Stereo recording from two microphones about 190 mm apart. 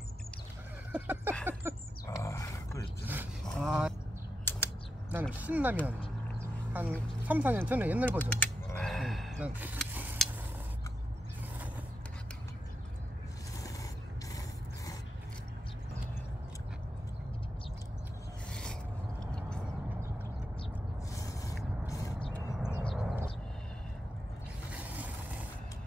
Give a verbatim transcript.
아, 그랬지. 아, 나는 신라면 한 삼, 사 년 전에 옛날 버전. 아. 응,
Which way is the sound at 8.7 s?
Centre (ahead or behind).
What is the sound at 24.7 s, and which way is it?
Vehicle, 10° right (ahead or behind).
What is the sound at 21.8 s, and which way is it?
Vehicle, 15° left (ahead or behind).